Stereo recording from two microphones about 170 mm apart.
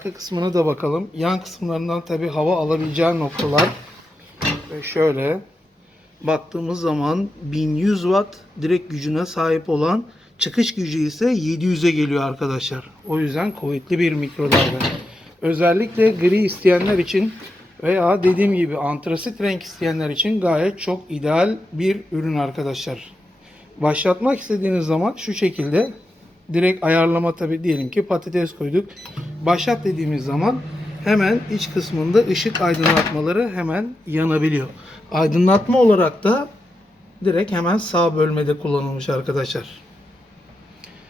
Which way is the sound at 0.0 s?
25° right (ahead or behind).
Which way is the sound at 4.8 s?
15° right (ahead or behind).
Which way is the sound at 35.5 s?
10° left (ahead or behind).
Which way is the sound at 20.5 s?
5° right (ahead or behind).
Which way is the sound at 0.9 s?
Centre (ahead or behind).